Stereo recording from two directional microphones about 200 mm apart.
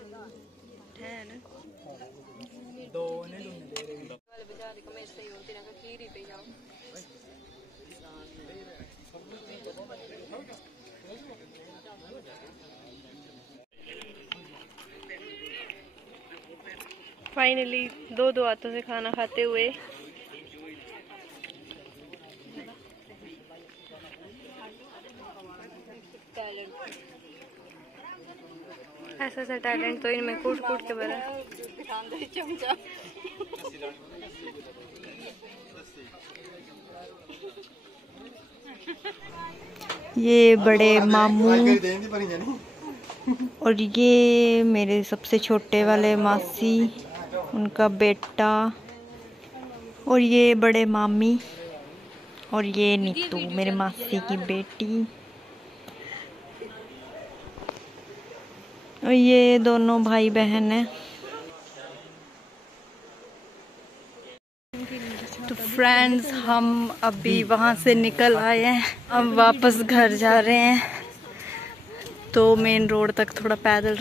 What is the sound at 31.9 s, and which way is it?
A woman's voice, 35° right (ahead or behind).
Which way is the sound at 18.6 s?
5° right (ahead or behind).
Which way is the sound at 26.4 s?
35° right (ahead or behind).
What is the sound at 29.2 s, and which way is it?
Speech, 5° left (ahead or behind).